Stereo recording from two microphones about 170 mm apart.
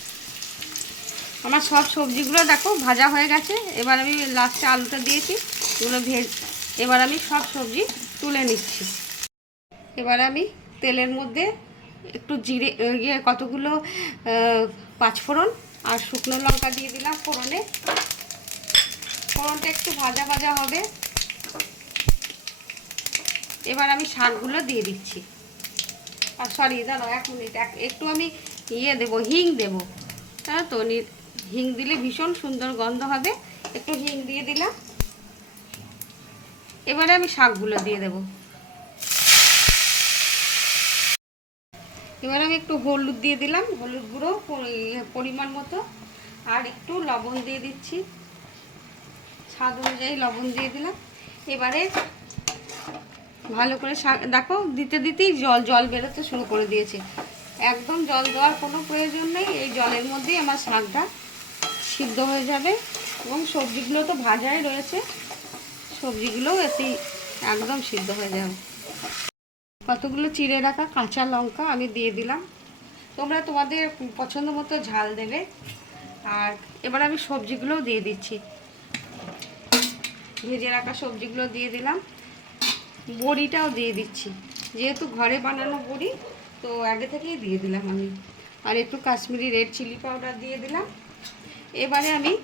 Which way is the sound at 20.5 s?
15° left (ahead or behind).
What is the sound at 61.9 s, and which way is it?
A woman's voice, 35° left (ahead or behind).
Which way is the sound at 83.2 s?
45° left (ahead or behind).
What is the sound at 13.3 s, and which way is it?
Speech, 45° left (ahead or behind).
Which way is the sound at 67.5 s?
30° left (ahead or behind).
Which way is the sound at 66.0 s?
35° left (ahead or behind).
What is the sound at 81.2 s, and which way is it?
Speech, 50° left (ahead or behind).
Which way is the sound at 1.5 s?
45° left (ahead or behind).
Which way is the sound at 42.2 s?
55° left (ahead or behind).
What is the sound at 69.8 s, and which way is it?
Speech, 50° left (ahead or behind).